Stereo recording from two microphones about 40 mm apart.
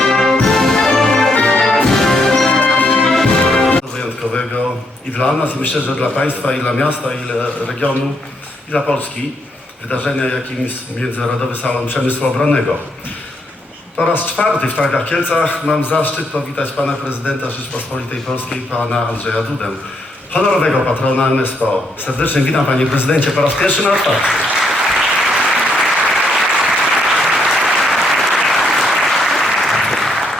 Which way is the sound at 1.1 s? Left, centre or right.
Left.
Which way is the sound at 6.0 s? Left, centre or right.
Left.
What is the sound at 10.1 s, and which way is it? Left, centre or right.
A man's voice, left.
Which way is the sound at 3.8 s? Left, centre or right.
Centre.